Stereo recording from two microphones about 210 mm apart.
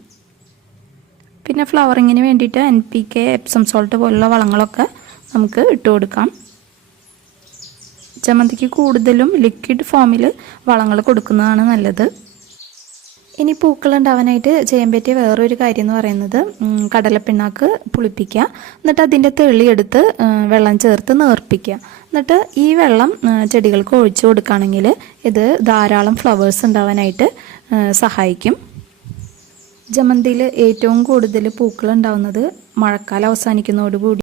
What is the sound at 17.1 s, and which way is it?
A woman's voice, 45° right (ahead or behind).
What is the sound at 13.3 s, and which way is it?
Speech, 40° right (ahead or behind).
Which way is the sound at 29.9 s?
35° right (ahead or behind).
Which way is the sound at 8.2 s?
45° right (ahead or behind).